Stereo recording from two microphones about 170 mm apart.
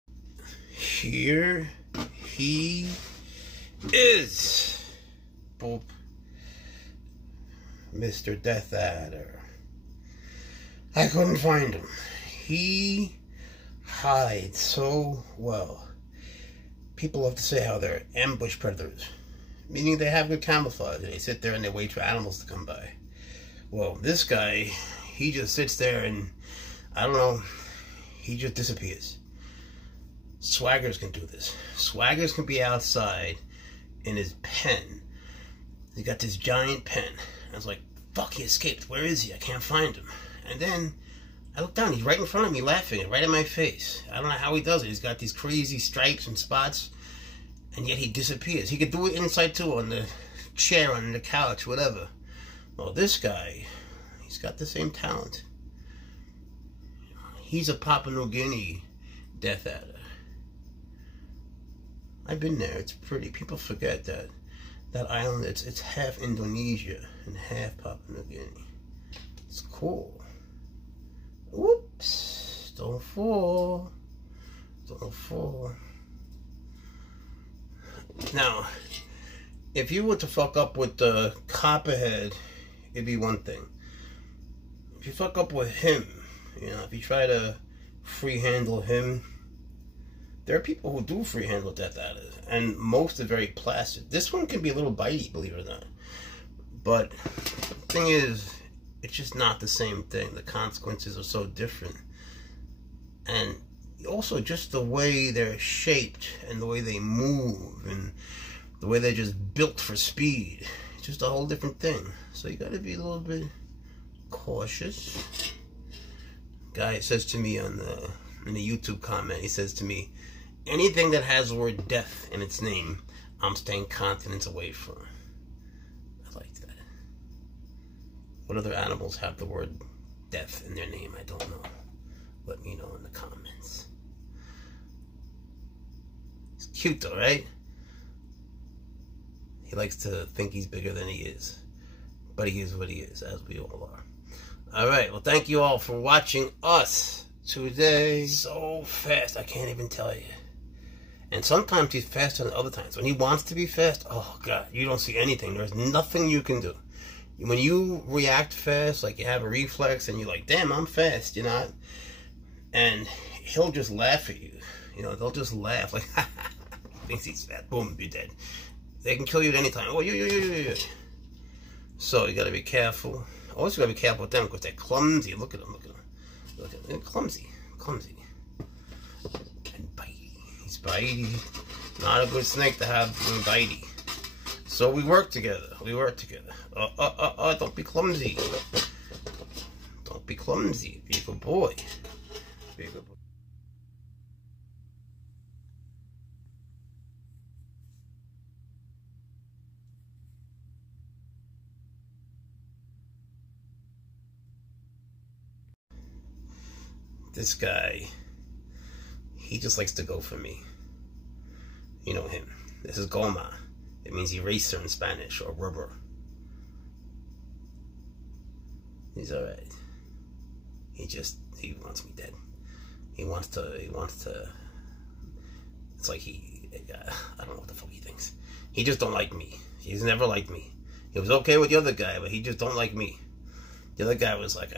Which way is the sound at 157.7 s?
40° right (ahead or behind).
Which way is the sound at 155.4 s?
40° right (ahead or behind).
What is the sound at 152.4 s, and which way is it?
Speech, 25° right (ahead or behind).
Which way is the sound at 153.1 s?
35° right (ahead or behind).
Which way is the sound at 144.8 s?
35° right (ahead or behind).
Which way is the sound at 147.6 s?
30° right (ahead or behind).